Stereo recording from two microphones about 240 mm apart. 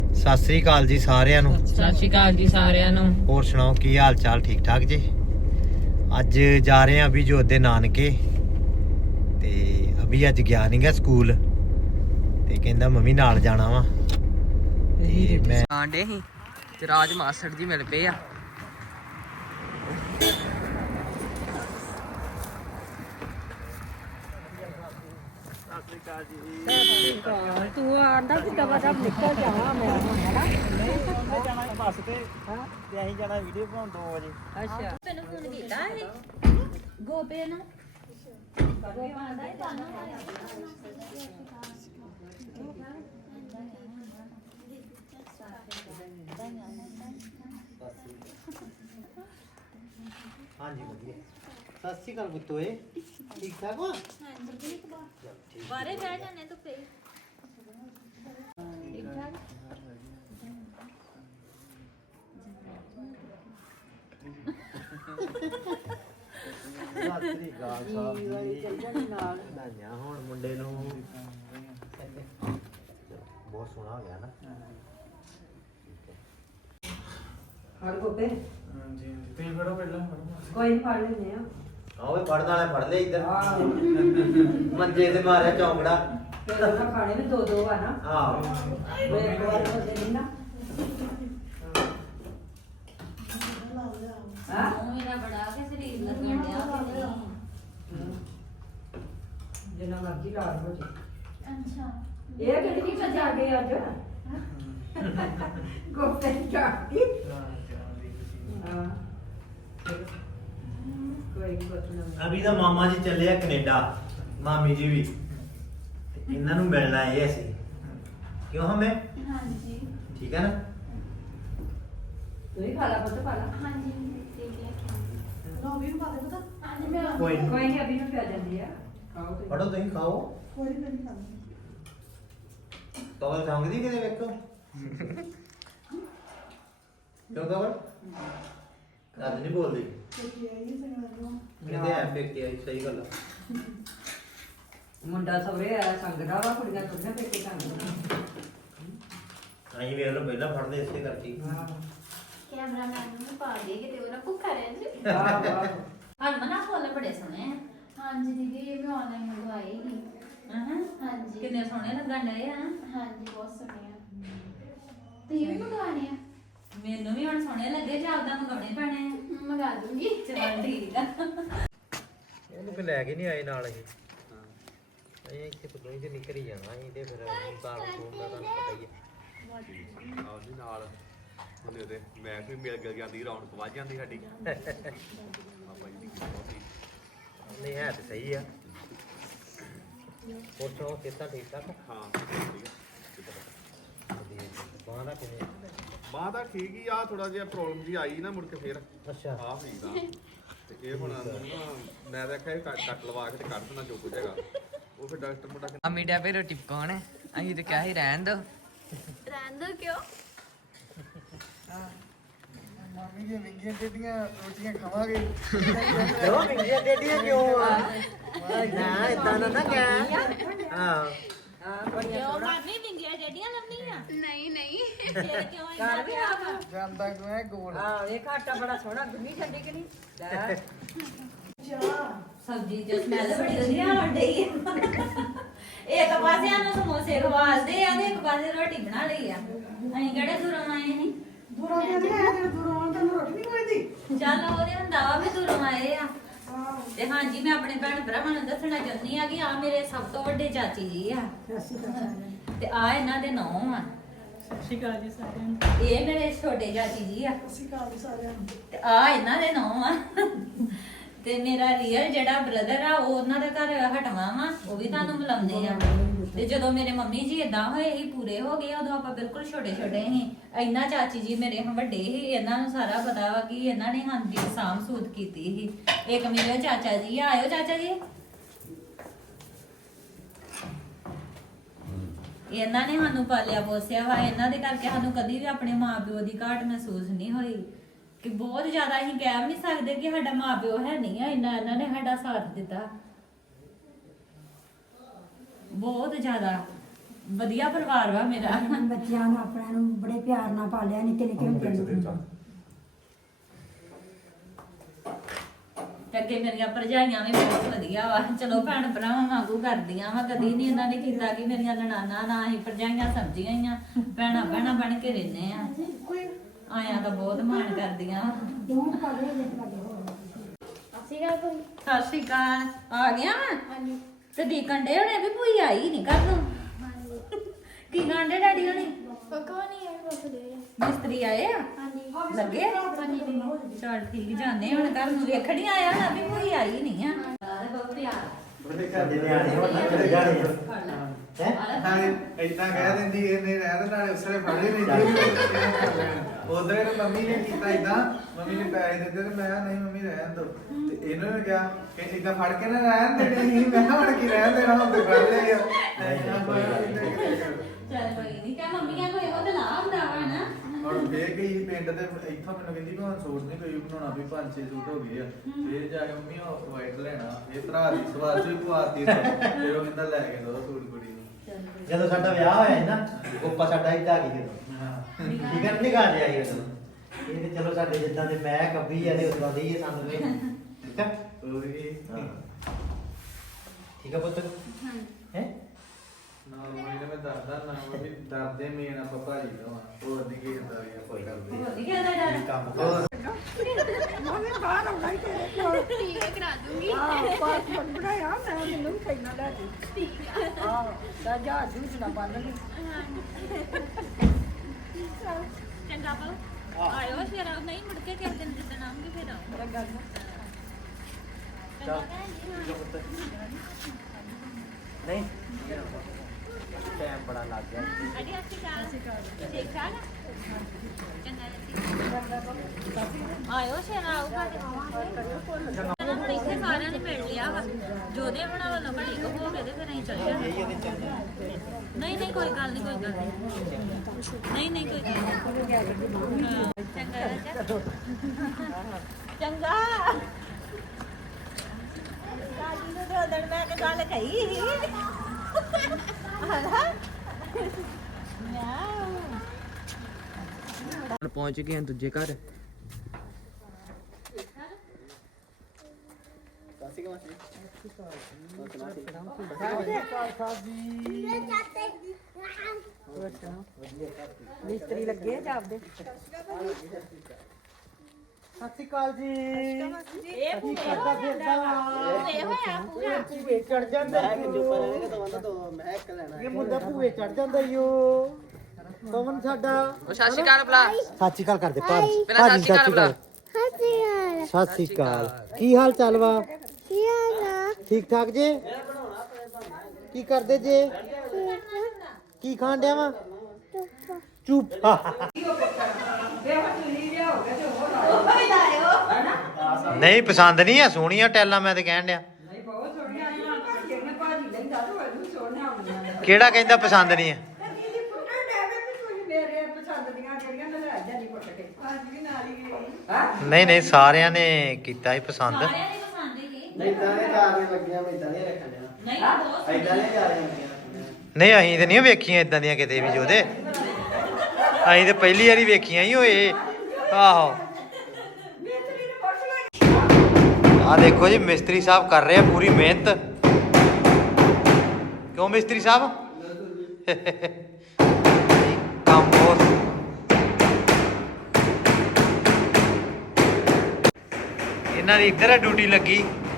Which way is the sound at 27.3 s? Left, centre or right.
Right.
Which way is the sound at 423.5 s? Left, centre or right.
Centre.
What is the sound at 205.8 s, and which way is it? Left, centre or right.
Speech, centre.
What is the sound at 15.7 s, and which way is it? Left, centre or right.
Speech, centre.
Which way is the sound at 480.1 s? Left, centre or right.
Centre.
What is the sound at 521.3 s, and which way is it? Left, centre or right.
A man's voice, centre.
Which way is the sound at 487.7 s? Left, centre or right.
Centre.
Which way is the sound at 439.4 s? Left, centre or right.
Centre.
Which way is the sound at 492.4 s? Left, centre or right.
Centre.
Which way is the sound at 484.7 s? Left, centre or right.
Centre.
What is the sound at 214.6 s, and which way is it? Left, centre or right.
A woman's voice, centre.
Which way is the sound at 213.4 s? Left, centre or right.
Centre.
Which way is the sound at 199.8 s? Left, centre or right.
Left.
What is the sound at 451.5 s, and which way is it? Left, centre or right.
Speech, centre.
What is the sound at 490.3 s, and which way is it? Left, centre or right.
Speech, centre.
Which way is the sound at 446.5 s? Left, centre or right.
Centre.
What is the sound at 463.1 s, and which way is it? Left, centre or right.
Speech, centre.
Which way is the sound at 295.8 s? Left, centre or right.
Centre.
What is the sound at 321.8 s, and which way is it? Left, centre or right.
A woman's voice, centre.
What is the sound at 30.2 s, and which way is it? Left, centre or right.
Speech, right.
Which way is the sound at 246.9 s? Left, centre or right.
Centre.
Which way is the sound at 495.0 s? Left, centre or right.
Centre.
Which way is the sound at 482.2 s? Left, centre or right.
Centre.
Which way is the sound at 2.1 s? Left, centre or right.
Left.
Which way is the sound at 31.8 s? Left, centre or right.
Centre.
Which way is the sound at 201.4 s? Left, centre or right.
Left.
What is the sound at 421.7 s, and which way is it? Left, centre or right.
Speech, right.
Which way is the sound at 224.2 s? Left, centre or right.
Left.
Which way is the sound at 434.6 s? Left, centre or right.
Left.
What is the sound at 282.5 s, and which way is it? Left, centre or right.
A woman's voice, centre.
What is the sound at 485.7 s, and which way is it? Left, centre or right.
Speech, centre.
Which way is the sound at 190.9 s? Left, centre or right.
Centre.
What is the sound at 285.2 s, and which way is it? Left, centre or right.
A woman's voice, centre.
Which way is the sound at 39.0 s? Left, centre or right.
Centre.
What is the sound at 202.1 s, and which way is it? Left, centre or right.
Speech, centre.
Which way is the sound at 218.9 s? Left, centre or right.
Centre.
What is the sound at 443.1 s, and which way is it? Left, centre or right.
A woman's voice, centre.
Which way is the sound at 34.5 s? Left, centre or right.
Centre.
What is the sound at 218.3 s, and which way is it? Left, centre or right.
Speech, centre.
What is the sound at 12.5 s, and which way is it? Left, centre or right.
Speech, centre.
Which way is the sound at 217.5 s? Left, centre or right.
Centre.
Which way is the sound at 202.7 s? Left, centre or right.
Left.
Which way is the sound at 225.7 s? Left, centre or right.
Centre.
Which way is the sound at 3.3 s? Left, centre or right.
Centre.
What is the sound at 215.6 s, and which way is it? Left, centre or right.
A woman's voice, left.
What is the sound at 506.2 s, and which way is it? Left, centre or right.
A man's voice, centre.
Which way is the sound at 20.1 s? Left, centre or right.
Right.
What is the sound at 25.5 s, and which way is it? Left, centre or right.
Speech, centre.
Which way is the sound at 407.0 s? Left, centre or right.
Centre.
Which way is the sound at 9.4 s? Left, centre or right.
Centre.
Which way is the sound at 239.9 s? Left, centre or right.
Centre.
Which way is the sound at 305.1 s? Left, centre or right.
Centre.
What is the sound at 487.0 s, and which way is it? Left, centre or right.
Child singing, centre.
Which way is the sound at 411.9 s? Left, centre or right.
Centre.